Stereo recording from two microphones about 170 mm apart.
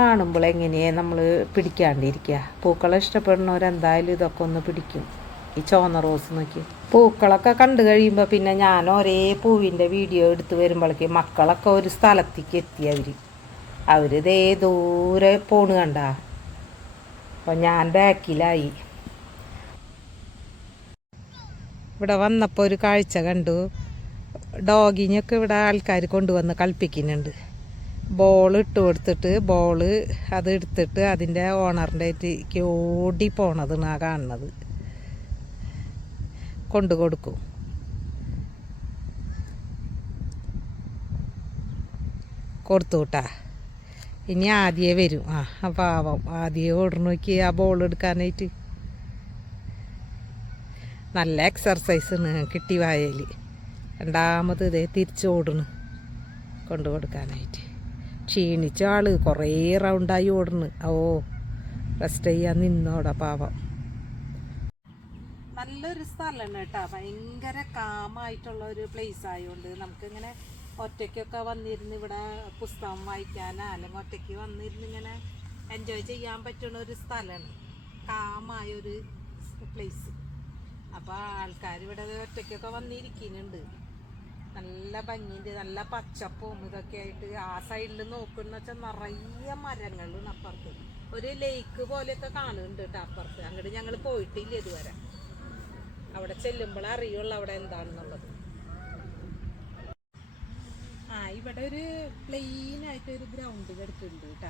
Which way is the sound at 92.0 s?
45° left (ahead or behind).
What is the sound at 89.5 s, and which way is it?
Speech, 15° left (ahead or behind).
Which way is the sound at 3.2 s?
70° left (ahead or behind).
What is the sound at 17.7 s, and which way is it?
Speech, 55° left (ahead or behind).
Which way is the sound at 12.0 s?
70° left (ahead or behind).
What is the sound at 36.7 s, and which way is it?
Speech, 5° right (ahead or behind).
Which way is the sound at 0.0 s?
65° left (ahead or behind).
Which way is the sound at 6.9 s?
60° left (ahead or behind).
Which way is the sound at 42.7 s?
5° right (ahead or behind).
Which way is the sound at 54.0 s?
5° right (ahead or behind).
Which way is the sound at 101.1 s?
45° left (ahead or behind).